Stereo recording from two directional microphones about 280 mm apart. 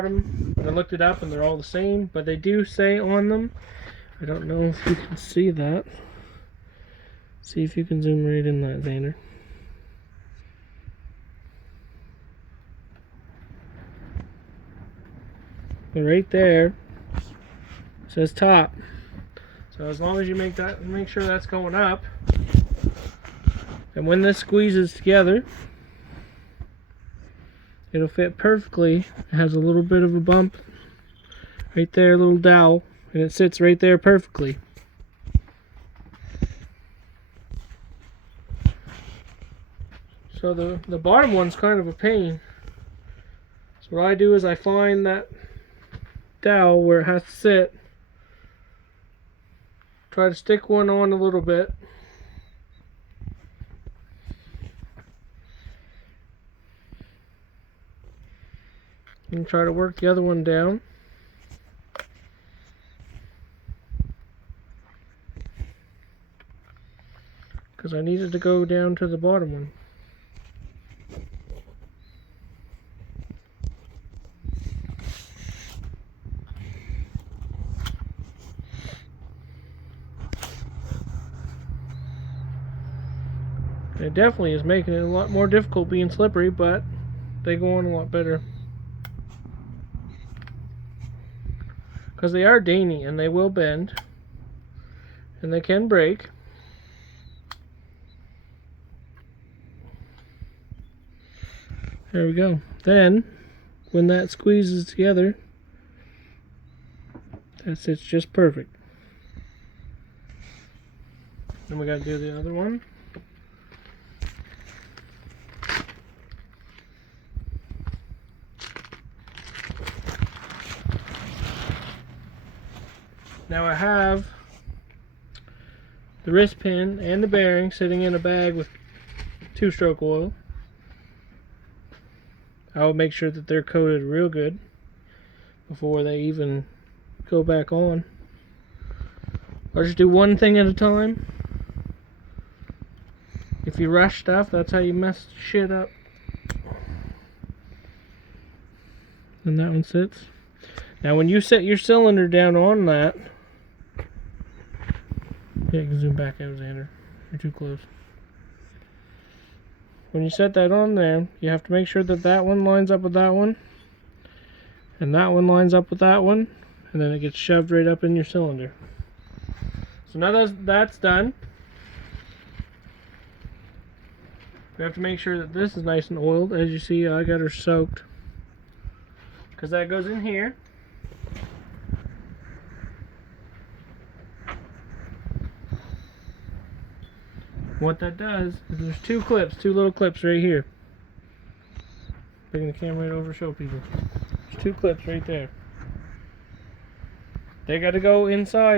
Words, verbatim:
I looked it up and they're all the same, but they do say on them, I don't know if you can see that. See if you can zoom right in that, Xander. Right there says top. So as long as you make that, make sure that's going up, and when this squeezes together, it'll fit perfectly. It has a little bit of a bump right there, a little dowel, and it sits right there perfectly. So the, the bottom one's kind of a pain. So what I do is I find that dowel where it has to sit, try to stick one on a little bit, and try to work the other one down. Because I needed to go down to the bottom one. It definitely is making it a lot more difficult being slippery, but they go on a lot better. Because they are dainty and they will bend. And they can break. There we go. Then, when that squeezes together, that sits just perfect. Then we got to do the other one. Now I have the wrist pin and the bearing sitting in a bag with two-stroke oil. I will make sure that they're coated real good before they even go back on. I'll just do one thing at a time. If you rush stuff, that's how you mess shit up. And that one sits. Now when you set your cylinder down on that, yeah, you can zoom back out, Xander. You're too close. When you set that on there, you have to make sure that that one lines up with that one, and that one lines up with that one, and then it gets shoved right up in your cylinder. So now that's, that's done, we have to make sure that this is nice and oiled. As you see, I got her soaked, because that goes in here. What that does is there's two clips, two little clips right here. Bring the camera right over, show people. There's two clips right there. They got to go inside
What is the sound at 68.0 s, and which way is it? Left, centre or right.
Speech, left.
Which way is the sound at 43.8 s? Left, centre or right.
Left.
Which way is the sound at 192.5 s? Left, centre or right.
Left.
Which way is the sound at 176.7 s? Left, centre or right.
Left.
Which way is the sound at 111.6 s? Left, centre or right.
Left.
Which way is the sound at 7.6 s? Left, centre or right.
Left.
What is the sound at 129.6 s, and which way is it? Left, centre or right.
Speech, left.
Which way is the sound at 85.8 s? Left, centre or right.
Left.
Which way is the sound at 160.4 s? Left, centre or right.
Left.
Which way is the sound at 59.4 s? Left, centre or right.
Left.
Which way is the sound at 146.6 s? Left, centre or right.
Left.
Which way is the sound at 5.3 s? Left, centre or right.
Left.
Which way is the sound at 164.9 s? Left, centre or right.
Left.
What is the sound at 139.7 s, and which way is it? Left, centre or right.
Speech, left.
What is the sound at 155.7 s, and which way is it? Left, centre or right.
Speech, left.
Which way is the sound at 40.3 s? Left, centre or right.
Left.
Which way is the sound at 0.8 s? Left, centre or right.
Left.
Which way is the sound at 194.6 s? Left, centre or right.
Left.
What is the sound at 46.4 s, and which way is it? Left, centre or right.
Speech, left.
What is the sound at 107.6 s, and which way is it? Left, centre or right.
Speech, left.